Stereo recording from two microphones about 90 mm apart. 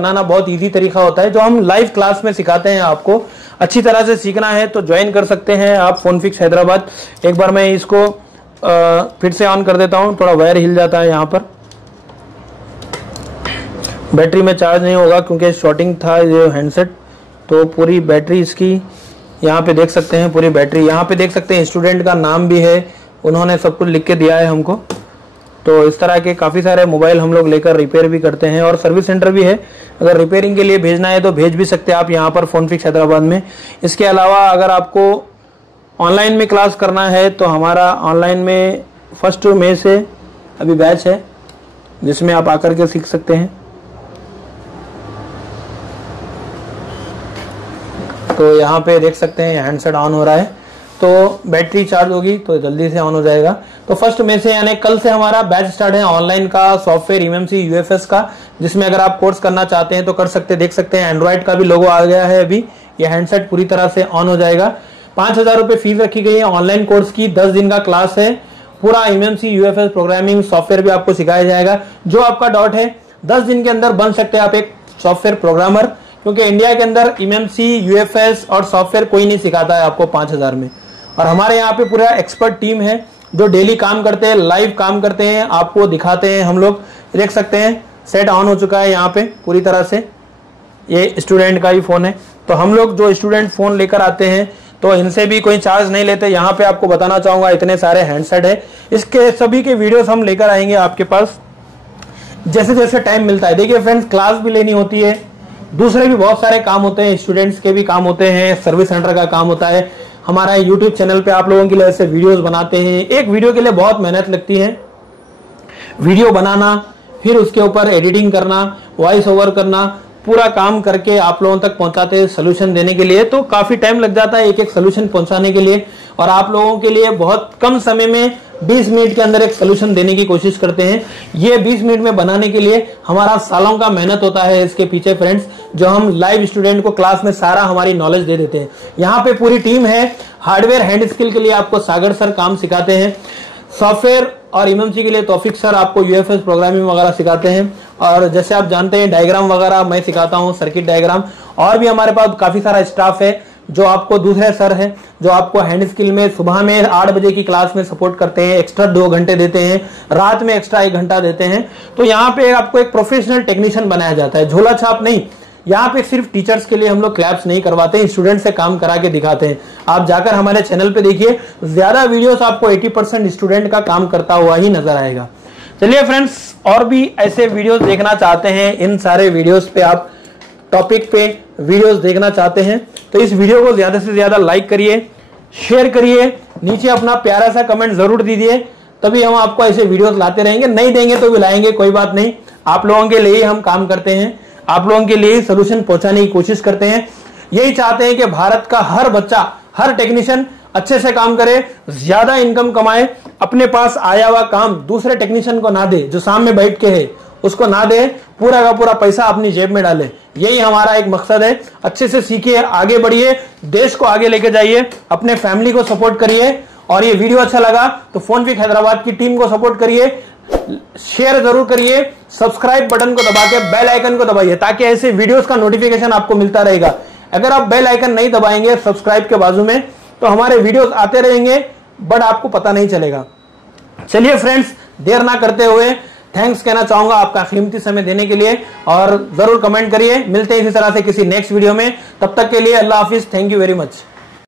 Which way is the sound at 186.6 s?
45° right (ahead or behind).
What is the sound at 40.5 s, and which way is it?
A man's voice, 30° right (ahead or behind).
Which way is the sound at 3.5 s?
20° right (ahead or behind).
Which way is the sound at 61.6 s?
30° right (ahead or behind).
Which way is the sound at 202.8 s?
15° right (ahead or behind).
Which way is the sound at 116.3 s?
40° right (ahead or behind).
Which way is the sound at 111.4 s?
10° right (ahead or behind).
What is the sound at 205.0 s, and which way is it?
Speech, 50° right (ahead or behind).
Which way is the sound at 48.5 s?
40° right (ahead or behind).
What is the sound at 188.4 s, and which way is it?
A man's voice, 45° right (ahead or behind).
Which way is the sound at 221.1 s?
45° right (ahead or behind).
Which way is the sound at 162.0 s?
5° right (ahead or behind).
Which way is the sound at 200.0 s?
45° right (ahead or behind).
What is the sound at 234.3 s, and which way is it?
Speech, 35° right (ahead or behind).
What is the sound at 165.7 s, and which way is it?
Speech, 35° right (ahead or behind).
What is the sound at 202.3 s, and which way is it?
Speech, 40° right (ahead or behind).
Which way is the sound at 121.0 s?
55° right (ahead or behind).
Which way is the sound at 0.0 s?
45° right (ahead or behind).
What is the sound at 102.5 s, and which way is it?
Speech, 40° right (ahead or behind).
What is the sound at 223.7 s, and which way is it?
Speech, 40° right (ahead or behind).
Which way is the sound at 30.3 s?
30° right (ahead or behind).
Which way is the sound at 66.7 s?
40° right (ahead or behind).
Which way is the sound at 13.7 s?
15° right (ahead or behind).